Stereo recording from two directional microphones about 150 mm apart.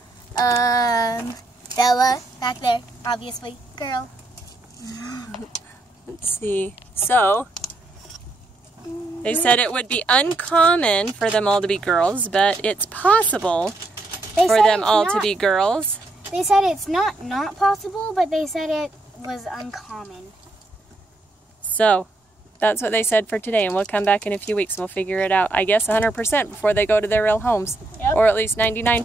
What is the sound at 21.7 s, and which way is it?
Speech, 10° left (ahead or behind).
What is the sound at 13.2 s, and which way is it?
Speech, 10° right (ahead or behind).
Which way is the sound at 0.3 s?
20° left (ahead or behind).